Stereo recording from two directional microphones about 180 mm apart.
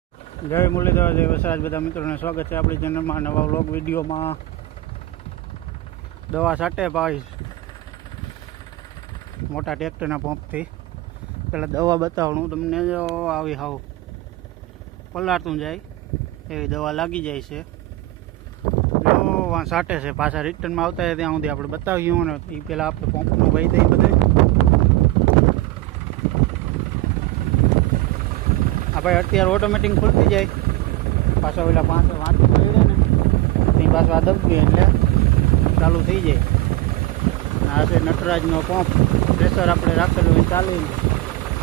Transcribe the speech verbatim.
જય મુરલીધર, જય વસરાજ. બધા મિત્રોને સ્વાગત છે આપણી ચેનલમાં નવા વ્લોગ વિડીયોમાં. દવા છાંટે ભાઈ મોટા ટ્રેક્ટરના પંપથી. પહેલાં દવા બતાવવાનું તમને. જો આવી હાવ પલાળતું જાય એવી દવા લાગી જાય છે. જો વાં છાંટે છે, પાછા રિટર્નમાં આવતા હોય ત્યાં સુધી આપણે બતાવ્યું ને એ પહેલાં આપણે પંપનું વહી દઈએ બધે. આપણે અત્યારે ઓટોમેટિક ખુલતી જાય, પાછા ઓલા પાંચ વાંચું પડે ને એ પાછું આ દબીએ એટલે ચાલુ થઈ જાય. આ છે નટરાજનો પંપ, પ્રેશર આપણે રાખેલું હોય ચાલી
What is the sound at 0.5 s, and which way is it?
Speech, 15° left (ahead or behind).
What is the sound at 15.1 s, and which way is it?
Speech, centre (ahead or behind).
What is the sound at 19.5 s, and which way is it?
Speech, centre (ahead or behind).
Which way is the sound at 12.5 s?
5° right (ahead or behind).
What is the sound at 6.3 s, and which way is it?
Speech, 5° right (ahead or behind).